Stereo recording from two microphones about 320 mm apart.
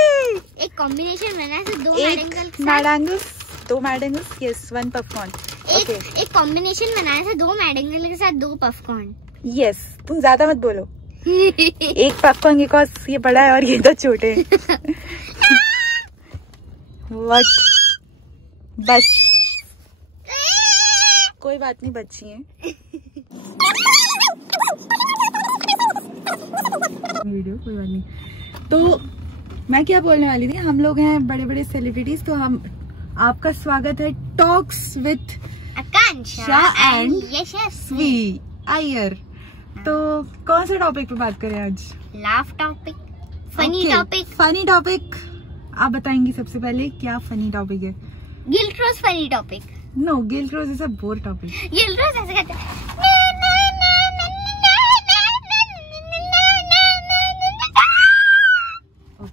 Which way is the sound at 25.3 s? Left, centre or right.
Centre.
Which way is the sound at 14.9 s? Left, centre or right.
Centre.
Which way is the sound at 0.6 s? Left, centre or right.
Right.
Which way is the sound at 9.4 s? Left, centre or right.
Centre.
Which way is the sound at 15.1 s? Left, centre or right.
Right.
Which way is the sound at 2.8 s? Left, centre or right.
Centre.